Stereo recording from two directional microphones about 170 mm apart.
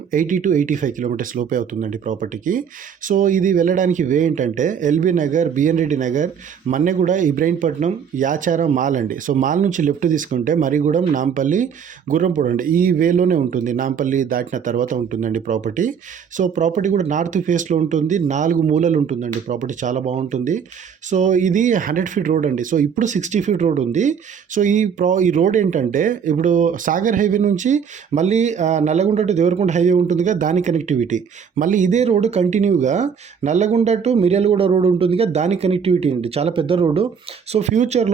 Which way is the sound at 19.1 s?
45° right (ahead or behind).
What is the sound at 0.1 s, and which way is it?
Speech, 50° right (ahead or behind).